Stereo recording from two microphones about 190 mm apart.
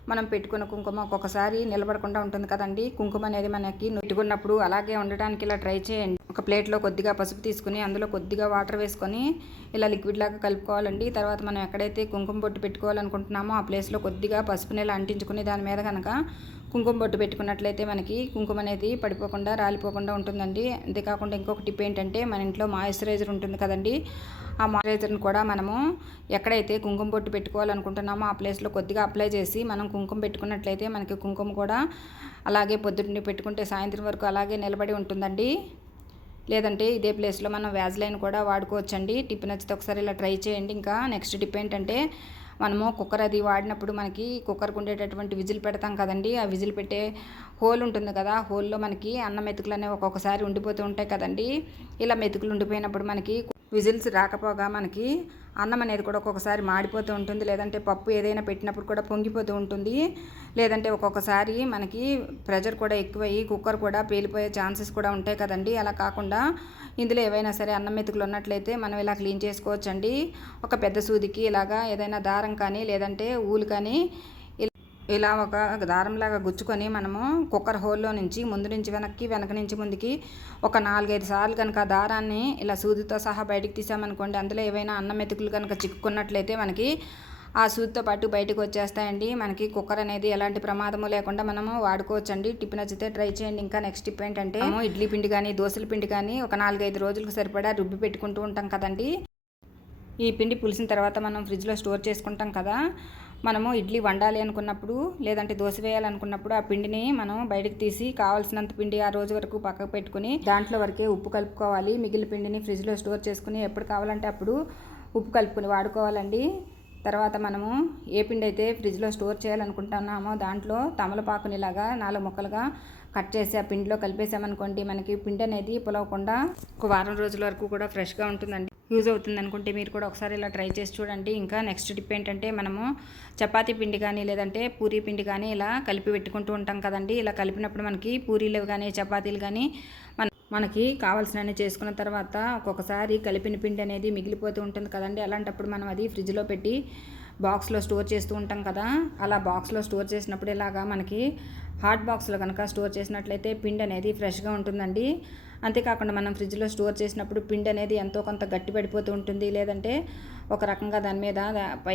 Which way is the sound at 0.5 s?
5° left (ahead or behind).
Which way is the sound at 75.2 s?
5° left (ahead or behind).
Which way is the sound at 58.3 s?
5° left (ahead or behind).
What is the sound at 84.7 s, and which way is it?
A woman's voice, 5° left (ahead or behind).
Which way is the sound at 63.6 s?
5° left (ahead or behind).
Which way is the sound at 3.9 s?
5° left (ahead or behind).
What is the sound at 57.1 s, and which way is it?
A woman's voice, 5° left (ahead or behind).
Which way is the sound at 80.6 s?
5° left (ahead or behind).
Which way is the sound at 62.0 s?
55° left (ahead or behind).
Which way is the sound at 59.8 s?
60° left (ahead or behind).